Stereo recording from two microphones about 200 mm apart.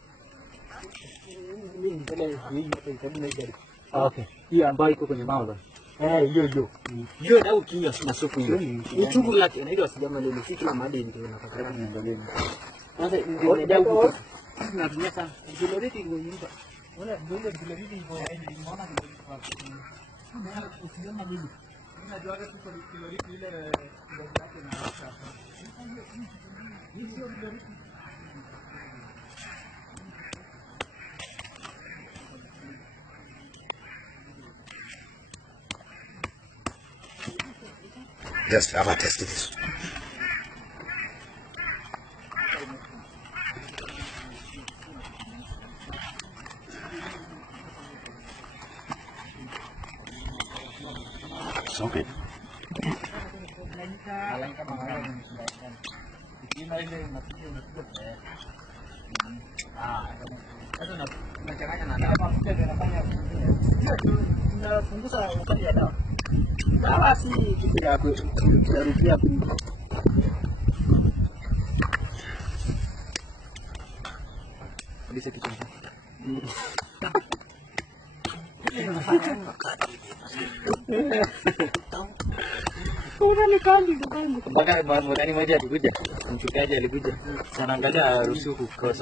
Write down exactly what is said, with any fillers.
Okay. Hiyo ambayo iko kwenye mawe. Eh, hiyo hiyo. Hiyo ndio ukinya masupu hiyo. Uchungu lake inaitwa sijama leo si kila madeni ndio unapata niangalie. Sasa ndio ndio huko. Tunatumia sana. Diloreti ndio nyumba. Wala ndio diloreti iko inaona kwa. Usijama mimi. Unajua tu kwa diloreti ile ndio yake na hapa. Hiyo diloreti just have a test this. It's okay. Dawa si kitu ya kurudia ku. Bisa kitu. Kuna ni kali ndio. Mpaka baada ya moja alikuja. Mchungaji alikuja. Sana angalia harusi huko.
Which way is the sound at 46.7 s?
Centre (ahead or behind).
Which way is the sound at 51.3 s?
Centre (ahead or behind).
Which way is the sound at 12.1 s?
15° left (ahead or behind).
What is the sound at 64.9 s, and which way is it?
Speech, centre (ahead or behind).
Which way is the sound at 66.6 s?
Centre (ahead or behind).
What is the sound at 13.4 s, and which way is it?
Speech, centre (ahead or behind).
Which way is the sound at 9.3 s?
20° left (ahead or behind).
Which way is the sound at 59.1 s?
Centre (ahead or behind).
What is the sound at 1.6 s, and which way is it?
Speech, 15° left (ahead or behind).